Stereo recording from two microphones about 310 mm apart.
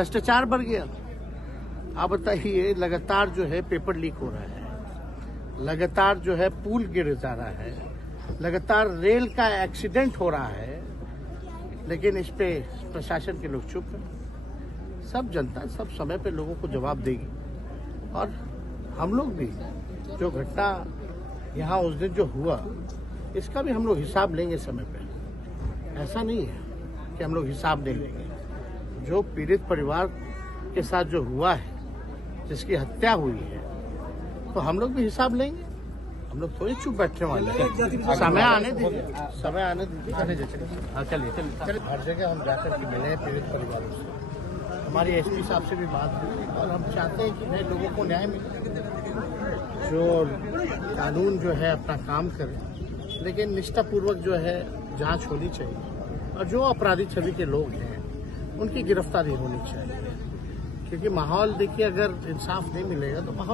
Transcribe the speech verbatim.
भ्रष्टाचार बढ़ गया। आप बताइए, लगातार जो है पेपर लीक हो रहा है, लगातार जो है पुल गिर जा रहा है, लगातार रेल का एक्सीडेंट हो रहा है, लेकिन इस पे प्रशासन के लोग चुप हैं। सब जनता सब समय पे लोगों को जवाब देगी। और हम लोग भी जो घटना यहाँ उस दिन जो हुआ, इसका भी हम लोग हिसाब लेंगे समय पे। ऐसा नहीं है कि हम लोग हिसाब नहीं लेंगे। जो पीड़ित परिवार के साथ जो हुआ है, जिसकी हत्या हुई है, तो हम लोग भी हिसाब लेंगे। हम लोग थोड़ी चुप बैठने वाले हैं। समय आने दीजिए, समय आने दीजिए। हाँ चलिए चलिए। हर जगह हम जाकर के मिले हैं पीड़ित परिवारों से। हमारी एसपी साहब से भी बात हुई और हम चाहते हैं कि नए लोगों को न्याय मिले, जो कानून जो है अपना काम करे, लेकिन निष्ठापूर्वक जो है जांच होनी चाहिए और जो अपराधी छवि के लोग हैं उनकी गिरफ्तारी होनी चाहिए। क्योंकि माहौल देखिए, अगर इंसाफ नहीं मिलेगा तो माहौल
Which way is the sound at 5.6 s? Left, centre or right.
Centre.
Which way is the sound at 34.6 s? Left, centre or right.
Centre.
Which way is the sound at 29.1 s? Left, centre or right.
Centre.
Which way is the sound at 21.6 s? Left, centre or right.
Centre.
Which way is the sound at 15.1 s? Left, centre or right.
Centre.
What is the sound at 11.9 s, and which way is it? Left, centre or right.
Speech, centre.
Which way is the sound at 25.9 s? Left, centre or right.
Centre.